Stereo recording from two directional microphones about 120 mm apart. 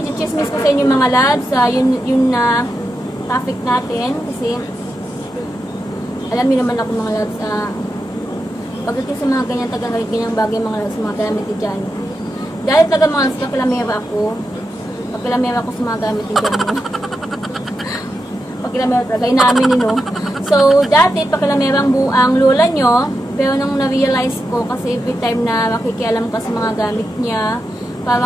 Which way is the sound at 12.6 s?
30° left (ahead or behind).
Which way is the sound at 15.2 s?
25° left (ahead or behind).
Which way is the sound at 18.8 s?
30° left (ahead or behind).